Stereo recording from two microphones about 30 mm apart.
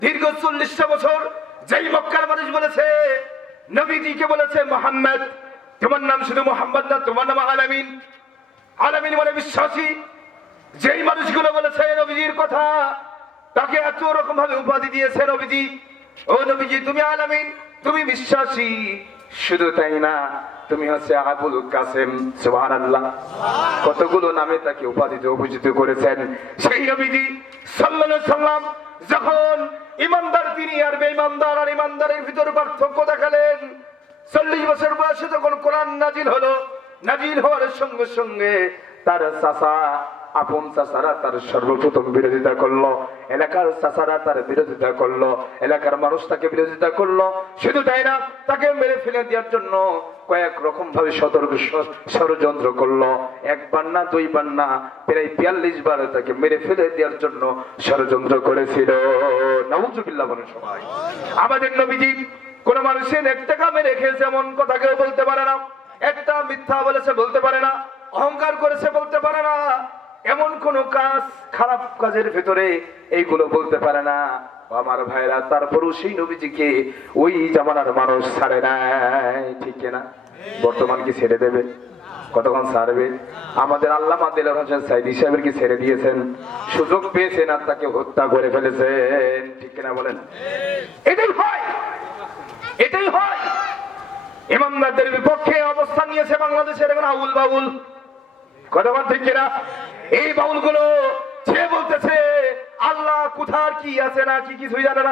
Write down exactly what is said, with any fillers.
দীর্ঘ চল্লিশটা বছর যেই মক্কার মানুষ বলেছে, নবীজিকে বলেছে মুহাম্মদ, তোমার নাম শুধু মুহাম্মদ না, তোমার নাম আলামিন। আলামিন মানে বিশ্বাসী। যেই মানুষগুলো বলেছে নবীজির কথা, তাকে এত রকম ভাবে উপাধি দিয়েছে নবীজি, ও নবীজি তুমি আলামিন, তুমি বিশ্বাসী। শুধু তাই না, তুমি হচ্ছে আবুল কাসেম। সুবহানাল্লাহ, কতগুলো নামে তাকে উপাধিতে অভিহিত করেছেন। সেই নবীজি সাল্লাল্লাহু আলাইহি সাল্লাম যখন ইমানদার তিনি আর বেঈমানদার আর ইমানদারের ভিতরে পার্থক্য দেখালেন, চল্লিশ বছর বয়সে যখন কোরআন নাজিল হলো, নাজিল হওয়ার সঙ্গে সঙ্গে তার চাচা, আপন চাচারা তার সর্বপ্রথম বিরোধিতা করলো, এলাকার চাচারা তার বিরোধিতা করলো, এলাকার মানুষ তাকে বিরোধিতা করলো। শুধু তাই না, তাকে মেরে ফেলে দেওয়ার জন্য কয়েক রকম ভাবে সতর্ক ষড়যন্ত্র করলো। একবার না, দুইবার না, প্রায় বিয়াল্লিশ বার তাকে মেরে ফেলে দেওয়ার জন্য ষড়যন্ত্র করেছিল। নাউজুবিল্লাহ বলেন সবাই। আমাদের নবীজি কোন মানুষের এক টাকা মেরে খেয়েছে এমন কথা কেউ বলতে পারে না। একটা মিথ্যা বলেছে বলতে পারে না, অহংকার করেছে বলতে পারে না, এমন কোন কাজ খারাপ কাজের ভিতরে এইগুলো বলতে পারে না। আমার ভাইরা, তারপরও সেই নবীজিকে ওই জামানার মানুষ ছাড়ে নাই, ঠিক না? বর্তমান কি ছেড়ে দেবে? কতক্ষণ ছাড়বে? আমাদের আল্লামা দিলওয়ার হোসেন সাইদি সাহেবের কি ছেড়ে দিয়েছেন? সুযোগ পেয়েছেন আর তাকে হত্যা করে ফেলেছেন, ঠিক কিনা বলেন? এটাই হয়, এটাই হয়। ইমানদারদের বিপক্ষে অবস্থান নিয়েছে বাংলাদেশের এখন আউল বাউল, কতক্ষণ ঠিক কিনা? এই বাউল গুলো সে বলতেছে আল্লাহ কোথার কি আছে না কি কিছুই জানে না।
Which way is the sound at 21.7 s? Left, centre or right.
Centre.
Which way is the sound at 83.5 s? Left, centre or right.
Centre.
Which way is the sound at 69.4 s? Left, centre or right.
Centre.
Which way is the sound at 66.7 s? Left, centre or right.
Centre.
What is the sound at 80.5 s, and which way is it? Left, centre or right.
A man's voice, left.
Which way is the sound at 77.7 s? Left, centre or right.
Left.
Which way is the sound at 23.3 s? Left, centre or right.
Centre.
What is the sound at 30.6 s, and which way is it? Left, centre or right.
Speech, centre.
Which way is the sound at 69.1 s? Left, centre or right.
Centre.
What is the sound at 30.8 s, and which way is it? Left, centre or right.
A man's voice, centre.